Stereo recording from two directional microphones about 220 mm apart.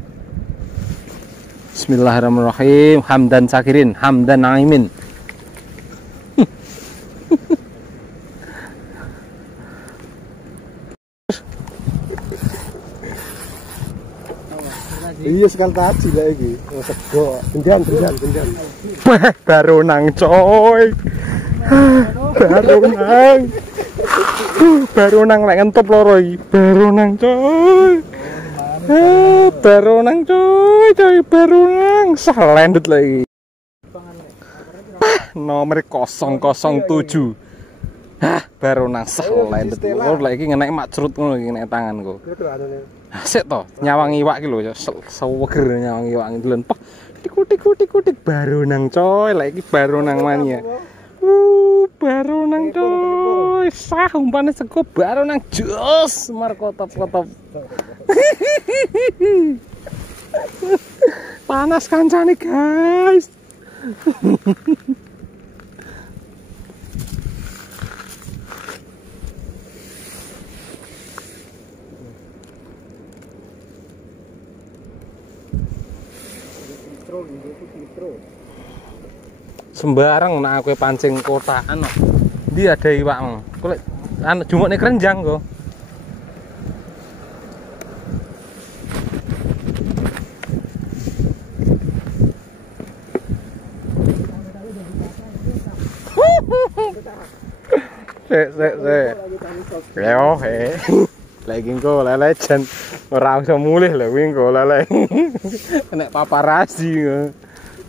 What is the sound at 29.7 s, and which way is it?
Speech, centre (ahead or behind).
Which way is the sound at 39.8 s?
30° left (ahead or behind).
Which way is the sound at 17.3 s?
20° left (ahead or behind).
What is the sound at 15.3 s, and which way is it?
Speech, 25° left (ahead or behind).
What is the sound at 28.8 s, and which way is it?
Speech, 20° left (ahead or behind).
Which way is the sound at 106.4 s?
5° left (ahead or behind).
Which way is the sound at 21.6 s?
15° right (ahead or behind).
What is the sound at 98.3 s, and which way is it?
Speech, 5° right (ahead or behind).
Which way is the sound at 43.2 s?
5° left (ahead or behind).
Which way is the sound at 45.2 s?
15° left (ahead or behind).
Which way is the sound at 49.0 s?
Centre (ahead or behind).